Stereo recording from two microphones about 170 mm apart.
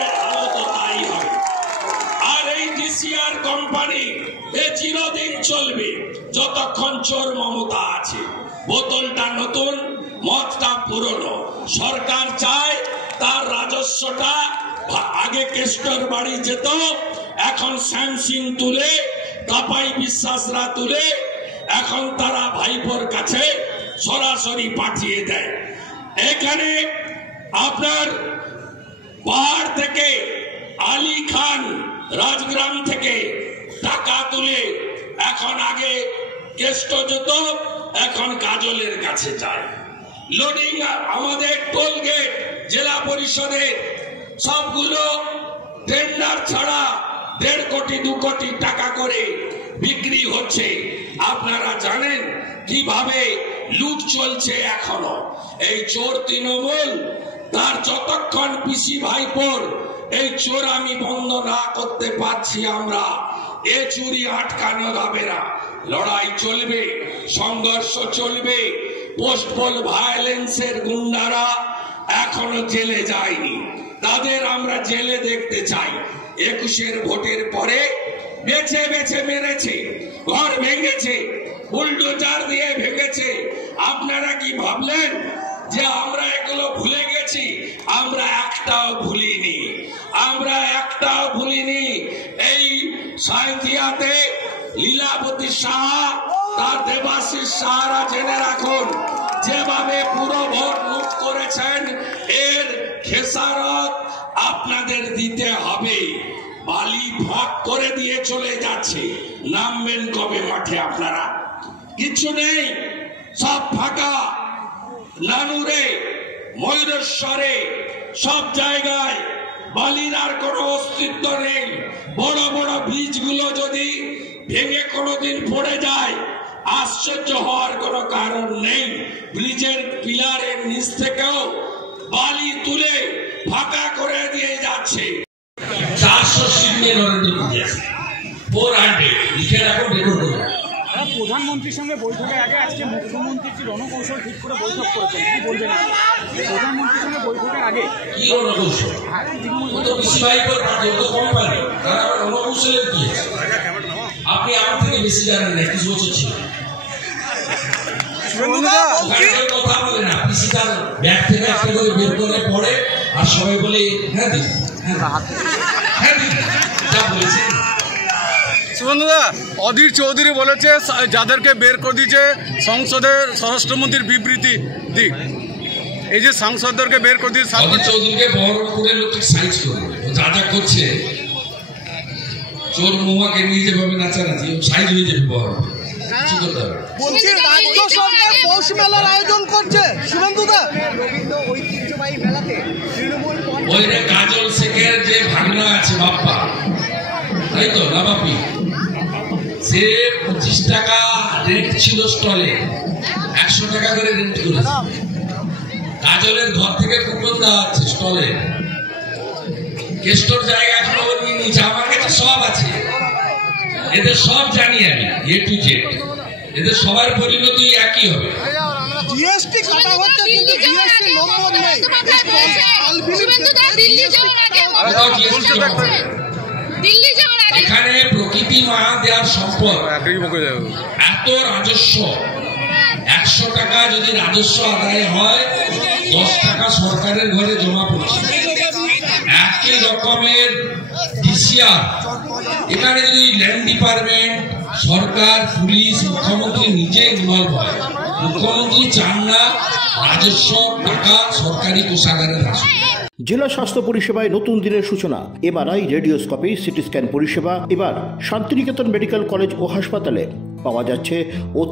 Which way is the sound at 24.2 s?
55° right (ahead or behind).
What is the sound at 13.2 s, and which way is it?
Speech, 50° right (ahead or behind).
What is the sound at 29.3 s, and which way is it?
A man's voice, 55° right (ahead or behind).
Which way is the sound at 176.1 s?
30° right (ahead or behind).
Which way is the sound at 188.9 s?
35° left (ahead or behind).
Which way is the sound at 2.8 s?
55° right (ahead or behind).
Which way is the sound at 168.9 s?
25° right (ahead or behind).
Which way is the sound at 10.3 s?
55° right (ahead or behind).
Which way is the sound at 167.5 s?
30° left (ahead or behind).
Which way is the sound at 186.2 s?
90° right.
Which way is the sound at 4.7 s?
55° right (ahead or behind).